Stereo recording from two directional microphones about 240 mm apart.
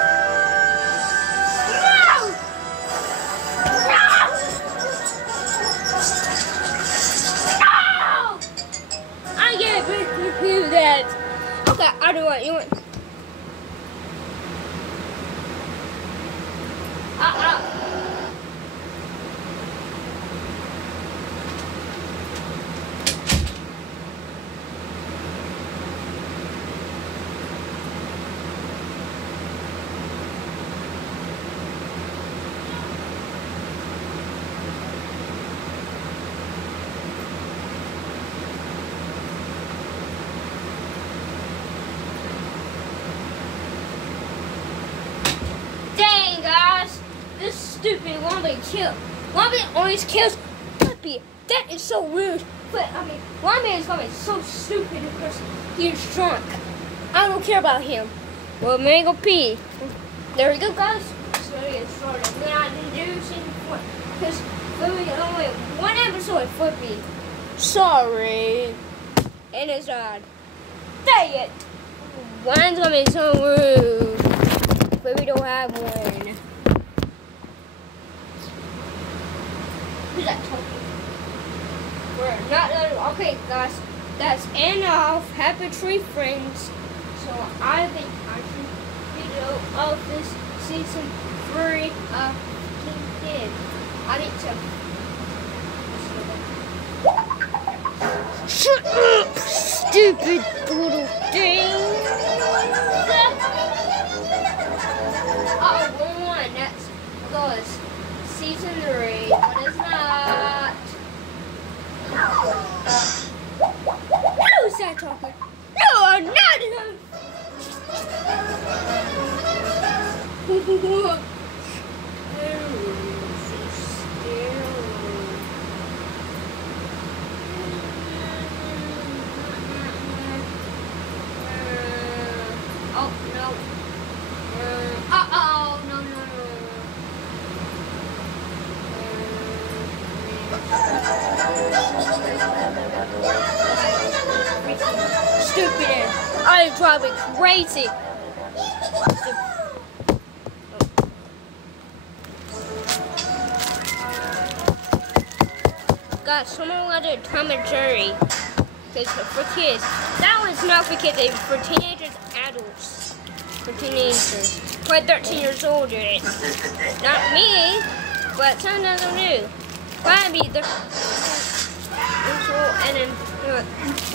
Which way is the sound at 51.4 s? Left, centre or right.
Right.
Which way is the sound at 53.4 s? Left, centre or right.
Centre.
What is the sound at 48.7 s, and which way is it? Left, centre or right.
A woman's voice, centre.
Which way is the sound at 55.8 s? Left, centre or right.
Centre.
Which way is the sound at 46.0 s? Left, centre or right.
Centre.